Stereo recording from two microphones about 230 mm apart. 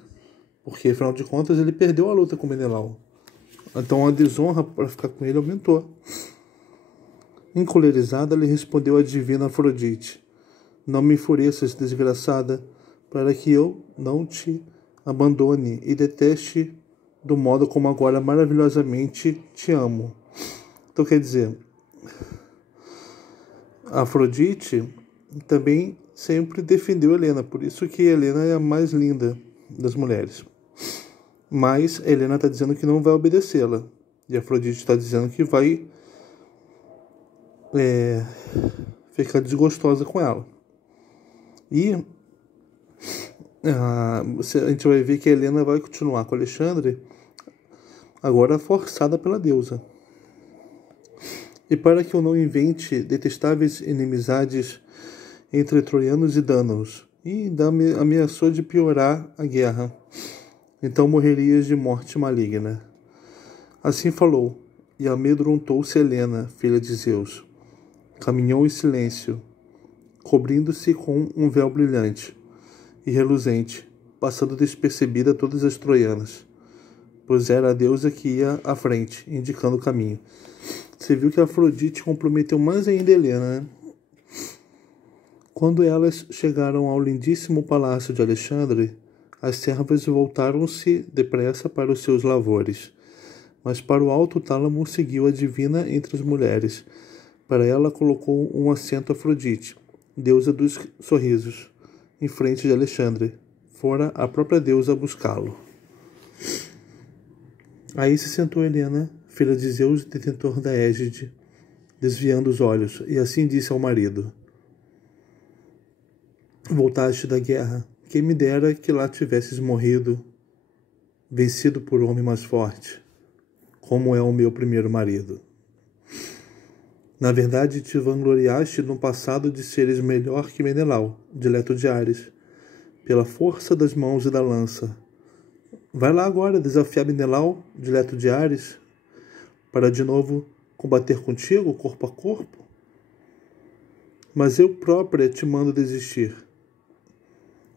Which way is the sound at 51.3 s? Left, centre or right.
Centre.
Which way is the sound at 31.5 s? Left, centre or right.
Centre.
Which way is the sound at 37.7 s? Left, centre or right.
Centre.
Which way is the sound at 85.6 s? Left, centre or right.
Centre.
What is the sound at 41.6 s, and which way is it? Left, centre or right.
Speech, centre.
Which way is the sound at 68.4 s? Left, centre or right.
Centre.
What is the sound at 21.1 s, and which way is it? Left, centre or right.
Speech, centre.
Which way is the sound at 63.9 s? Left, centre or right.
Centre.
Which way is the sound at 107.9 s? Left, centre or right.
Centre.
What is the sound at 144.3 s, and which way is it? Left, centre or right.
A man's voice, centre.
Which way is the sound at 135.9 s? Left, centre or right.
Centre.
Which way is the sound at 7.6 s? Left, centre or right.
Centre.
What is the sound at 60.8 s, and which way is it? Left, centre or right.
A man's voice, centre.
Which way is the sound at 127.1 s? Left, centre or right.
Centre.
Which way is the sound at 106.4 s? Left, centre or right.
Centre.